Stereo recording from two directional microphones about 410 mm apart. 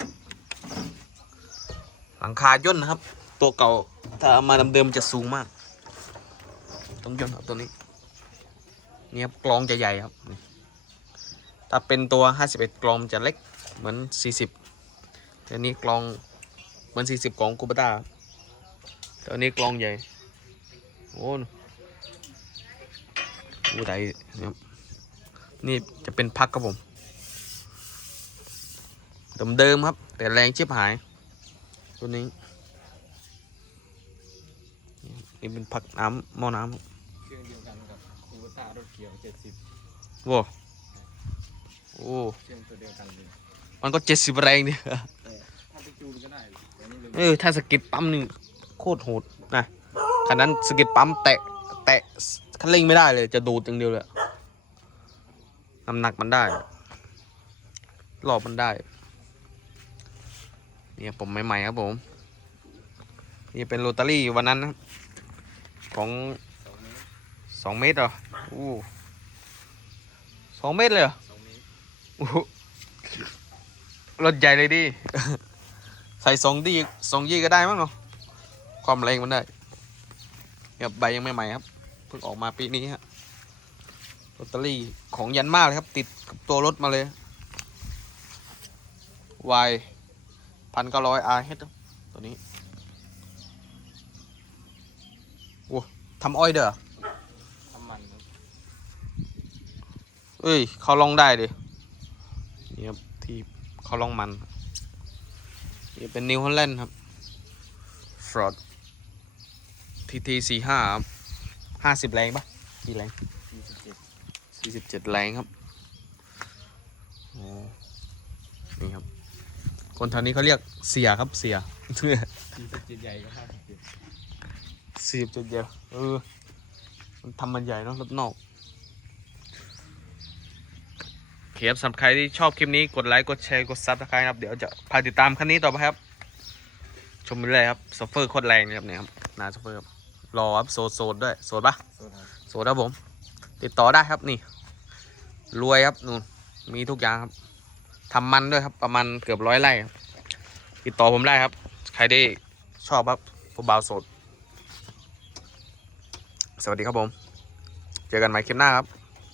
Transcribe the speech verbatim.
หลังคาย่นนะครับตัวเก่าถ้าเอามาเดิมๆจะสูงมากต้องย่นครับตัวนี้นี่ครับกลองจะใหญ่ครับถ้าเป็นตัวห้าสิบเอ็ดกลองจะเล็กเหมือนสี่สิบตัวนี้กลองเหมือนสี่สิบของคูปต้าตัวนี้กลองใหญ่โอ้โหใหญ่นี่จะเป็นพักครับผมเดิมๆครับแต่แรงชิบหายตัวนี้นี่เป็นพักน้ำหม้อน้ำเครื่องเดียวกันกับคูปต้ารถเกี่ยวเจ็ดสิบว้าวโอ้เครื่องตัวเดียวกันเลยมันก็เจ็ดสิบแรงดิถ้าไปจูนก็ได้เออถ้าสกิดปั๊มนี่โคตรโหดนะคันนั้นสกิดปั๊มแตะแตะคันเร่งไม่ได้เลยจะดูดอย่างเดียวเลยน้ำหนักมันได้รอบมันได้เนี่ยผมใหม่ๆครับผมนี่เป็นโรตารี่วันนั้นนะของสองเมตรเหรออู้สองเมตรเลยเหรอรถใหญ่เลยดิใส่สองดีสองยี่ก็ได้มั้งเนาะความแรงมันได้เนี่ยใบยังไม่ใหม่ครับเพิ่งออกมาปีนี้ฮะโรตารี่ของยันมากเลยครับติดกับตัวรถมาเลยวายพันเก้าร้อยอาร์เฮดตัวนี้โอ้ทำอ้อยเด้อทำมันเอ้ยเขาลองได้ดินี่ครับที่เขาลองมันนี่เป็นนิวฮอลแลนด์ครับฟรอดทีทีสี่ห้าห้าสิบแรงปะกี่แรงสี่สิบเจ็ดสี่สิบเจ็ดแรงครับโอ้นี่ครับคนแถวนี้เขาเรียกเสียครับเสียสี่สิบเจ็ดใหญ่ก็ห้าสิบเจ็ดสี่สิบเจ็ดเดียวเออมันทำมันใหญ่เนาะรถนอกเขียบสำหรับใครที่ชอบคลิปนี้กดไลค์กดแชร์กดซับสไครต์ครับเดี๋ยวจะพาติดตามคันนี้ต่อไปครับชมไปเลยครับซัฟเฟอร์โคตรแรงนะครับเนี่ยครับนาซัฟเฟอร์ครับรอครับโซดโซดด้วยโซดปะโซดครับผมติดต่อได้ครับนี่รวยครับนู่นมีทุกอย่างครับทำมันด้วยครับประมาณเกือบร้อยไร่ครับติดต่อผมได้ครับใครได้ชอบครับผู้บ่าวโสดสวัสดีครับผมเจอกันใหม่คลิปหน้าครับ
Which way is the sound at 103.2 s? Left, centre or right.
Centre.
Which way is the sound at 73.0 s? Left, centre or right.
Centre.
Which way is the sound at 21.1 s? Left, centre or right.
Centre.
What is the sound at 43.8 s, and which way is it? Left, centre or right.
Speech, centre.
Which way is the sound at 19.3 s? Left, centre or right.
Centre.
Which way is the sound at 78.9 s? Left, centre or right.
Centre.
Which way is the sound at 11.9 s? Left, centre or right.
Centre.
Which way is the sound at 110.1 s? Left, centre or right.
Centre.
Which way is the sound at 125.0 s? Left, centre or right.
Centre.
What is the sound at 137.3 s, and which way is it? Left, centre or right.
A man's voice, centre.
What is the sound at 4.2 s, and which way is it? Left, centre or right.
Speech, left.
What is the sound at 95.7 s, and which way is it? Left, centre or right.
Speech, centre.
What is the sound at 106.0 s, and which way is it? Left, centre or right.
Speech, centre.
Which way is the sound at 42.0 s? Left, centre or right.
Centre.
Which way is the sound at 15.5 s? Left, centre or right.
Centre.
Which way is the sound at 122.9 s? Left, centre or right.
Left.